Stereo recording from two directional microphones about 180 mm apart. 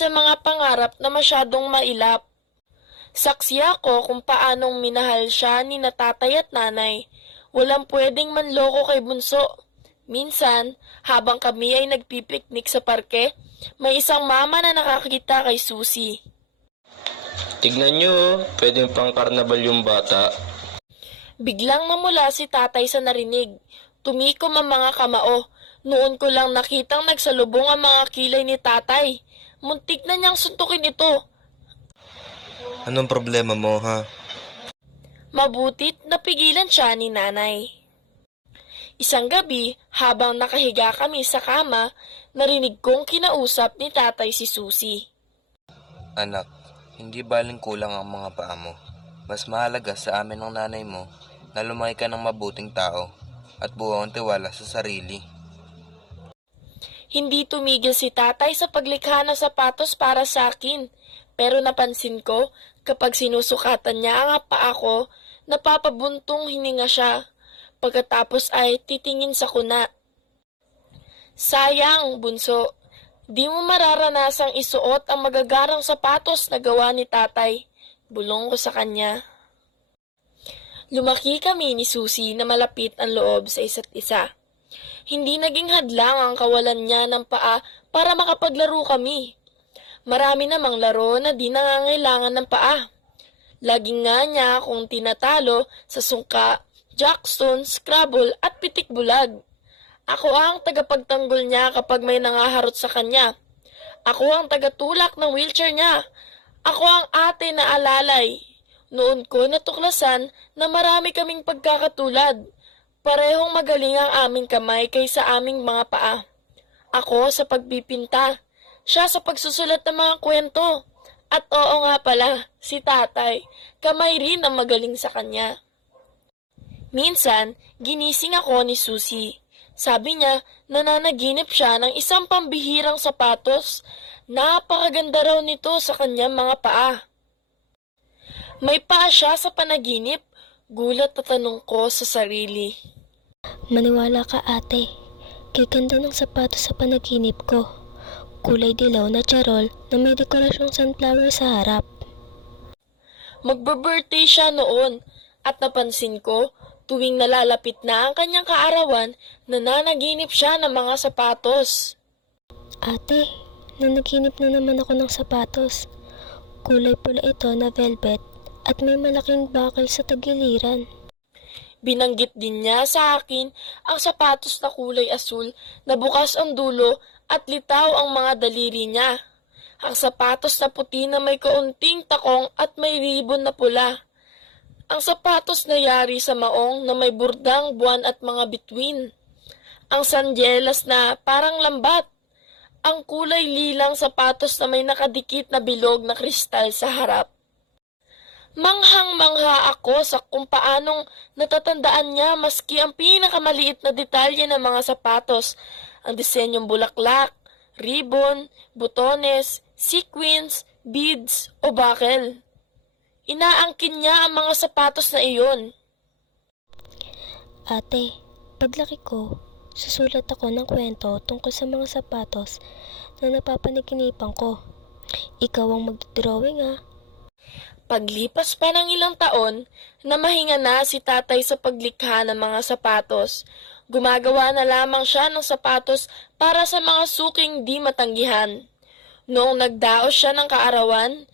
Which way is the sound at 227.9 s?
40° left (ahead or behind).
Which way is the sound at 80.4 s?
35° left (ahead or behind).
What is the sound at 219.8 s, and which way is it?
A woman's voice, 90° left.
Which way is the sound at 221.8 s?
75° left (ahead or behind).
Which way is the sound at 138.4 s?
40° left (ahead or behind).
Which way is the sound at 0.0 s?
40° left (ahead or behind).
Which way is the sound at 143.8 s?
90° left.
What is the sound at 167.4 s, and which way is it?
Music, 90° left.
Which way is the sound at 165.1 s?
90° left.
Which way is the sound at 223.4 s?
85° left.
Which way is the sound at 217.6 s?
90° left.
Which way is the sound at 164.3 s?
45° left (ahead or behind).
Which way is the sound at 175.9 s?
35° left (ahead or behind).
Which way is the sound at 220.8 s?
90° left.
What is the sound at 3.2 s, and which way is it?
A woman's voice, 40° left (ahead or behind).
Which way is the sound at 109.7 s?
35° left (ahead or behind).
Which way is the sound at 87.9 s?
35° left (ahead or behind).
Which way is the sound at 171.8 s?
40° left (ahead or behind).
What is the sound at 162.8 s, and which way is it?
Music, 90° left.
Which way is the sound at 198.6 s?
35° left (ahead or behind).